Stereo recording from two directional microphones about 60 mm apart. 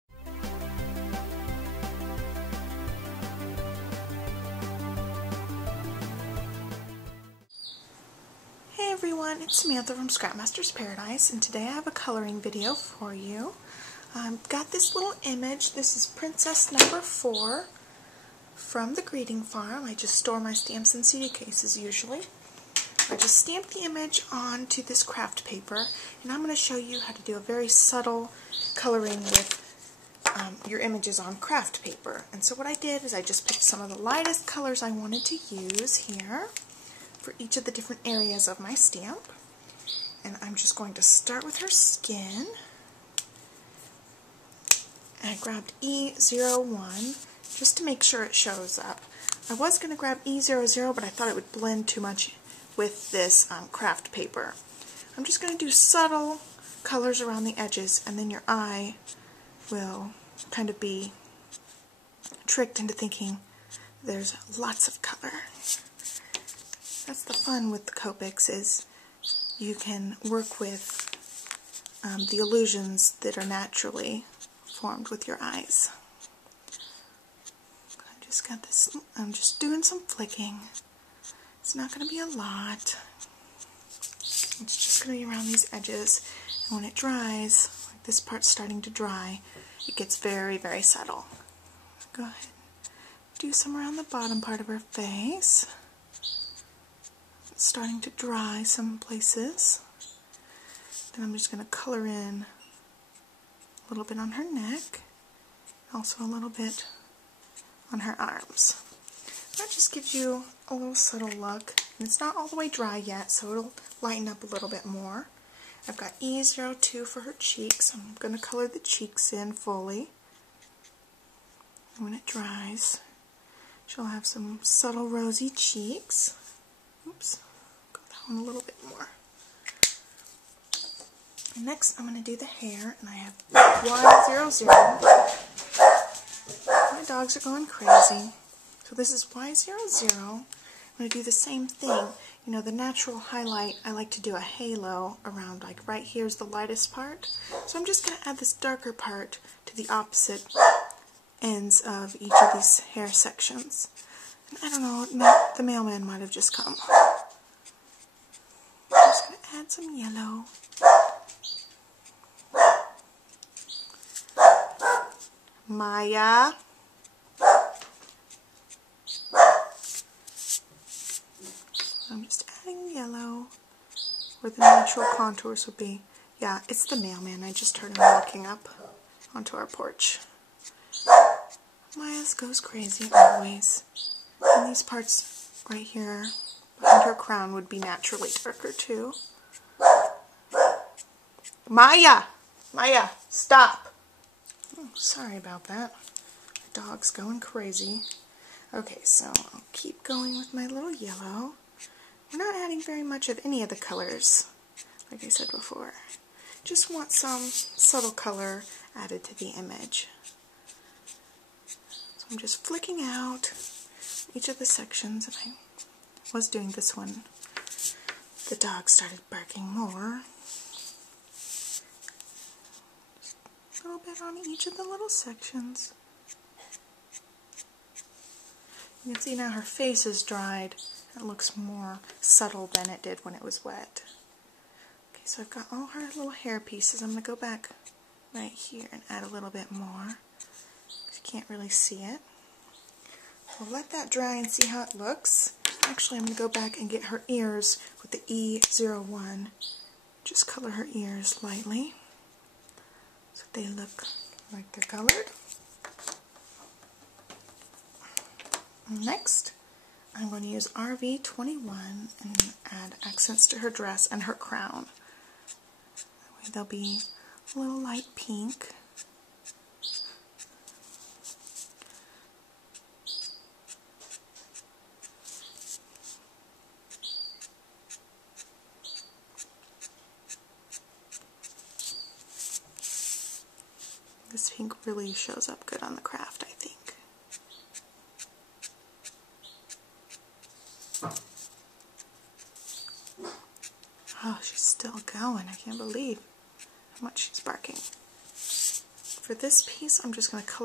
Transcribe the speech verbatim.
Hey everyone, it's Samantha from Scrapmaster's Paradise, and today I have a coloring video for you. I've got this little image. This is Princess number four from the Greeting Farm. I just store my stamps in C D cases usually. I just stamped the image onto this craft paper, and I'm going to show you how to do a very subtle coloring with um, your images on craft paper. And so what I did is I just picked some of the lightest colors I wanted to use here for each of the different areas of my stamp. And I'm just going to start with her skin. And I grabbed E zero one just to make sure it shows up. I was going to grab E zero zero, but I thought it would blend too much with this um, craft paper. I'm just going to do subtle colors around the edges, and then your eye will kind of be tricked into thinking there's lots of color. That's the fun with the Copics, is you can work with um, the illusions that are naturally formed with your eyes. I just got this, I'm just doing some flicking. It's not going to be a lot. It's just going to be around these edges. And when it dries, like this part's starting to dry, it gets very, very subtle. Go ahead and do some around the bottom part of her face. It's starting to dry some places. Then I'm just going to color in a little bit on her neck, also a little bit on her arms. That just gives you a little subtle look, and it's not all the way dry yet, so it'll lighten up a little bit more. I've got E zero two for her cheeks. I'm going to color the cheeks in fully. And when it dries, she'll have some subtle rosy cheeks. Oops, go that one a little bit more. And next I'm going to do the hair, and I have Y zero zero. My dogs are going crazy. So this is Y zero zero. I'm going to do the same thing. You know, the natural highlight, I like to do a halo around, like right here's the lightest part. So I'm just going to add this darker part to the opposite ends of each of these hair sections. And I don't know, the mailman might have just come. I'm just going to add some yellow. Maya. I'm just adding yellow where the natural contours would be. Yeah, it's the mailman. I just heard him walking up onto our porch. Myas goes crazy always. And these parts right here behind her crown would be naturally darker too. Maya! Maya, stop! Oh, sorry about that. The dog's going crazy. Okay, so I'll keep going with my little yellow. We're not adding very much of any of the colors, like I said before. Just want some subtle color added to the image. So I'm just flicking out each of the sections, and I was doing this one. The dog started barking more. Just a little bit on each of the little sections. You can see now her face is dried. It looks more subtle than it did when it was wet. Okay, so I've got all her little hair pieces. I'm going to go back right here and add a little bit more. You can't really see it. We'll let that dry and see how it looks. Actually, I'm going to go back and get her ears with the E zero one. Just color her ears lightly so they look like they're colored. Next, I'm going to use R V twenty-one and add accents to her dress and her crown. That way they'll be a little light pink. This pink really shows up good on the craft, I think. Oh, she's still going. I can't believe how much she's barking. For this piece, I'm just going to color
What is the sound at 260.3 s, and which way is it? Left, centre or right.
Speech, left.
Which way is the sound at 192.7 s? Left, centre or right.
Left.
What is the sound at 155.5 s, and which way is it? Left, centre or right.
Speech, left.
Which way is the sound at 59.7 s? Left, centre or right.
Centre.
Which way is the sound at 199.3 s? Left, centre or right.
Left.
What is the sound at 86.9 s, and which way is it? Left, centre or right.
Speech, left.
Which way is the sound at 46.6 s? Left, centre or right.
Left.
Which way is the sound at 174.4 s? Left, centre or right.
Left.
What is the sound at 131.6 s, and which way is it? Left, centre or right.
Speech, left.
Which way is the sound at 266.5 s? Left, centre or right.
Left.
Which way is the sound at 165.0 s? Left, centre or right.
Centre.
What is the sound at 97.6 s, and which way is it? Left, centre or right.
Speech, left.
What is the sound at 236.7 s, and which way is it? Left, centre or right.
Speech, left.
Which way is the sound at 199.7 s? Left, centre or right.
Left.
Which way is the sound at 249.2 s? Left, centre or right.
Left.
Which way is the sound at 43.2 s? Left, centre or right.
Left.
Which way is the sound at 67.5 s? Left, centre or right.
Left.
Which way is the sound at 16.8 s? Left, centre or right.
Centre.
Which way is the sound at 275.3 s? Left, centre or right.
Centre.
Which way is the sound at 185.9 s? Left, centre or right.
Left.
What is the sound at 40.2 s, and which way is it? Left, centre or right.
Speech, left.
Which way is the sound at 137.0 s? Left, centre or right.
Left.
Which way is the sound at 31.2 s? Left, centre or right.
Left.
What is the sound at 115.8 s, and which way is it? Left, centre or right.
Speech, left.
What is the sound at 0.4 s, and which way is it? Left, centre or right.
Music, centre.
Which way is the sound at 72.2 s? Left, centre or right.
Left.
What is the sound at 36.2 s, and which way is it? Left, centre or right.
Speech, left.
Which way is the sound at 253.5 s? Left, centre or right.
Left.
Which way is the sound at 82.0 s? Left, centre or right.
Left.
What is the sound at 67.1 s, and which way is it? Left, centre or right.
Speech, left.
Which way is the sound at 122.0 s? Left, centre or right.
Left.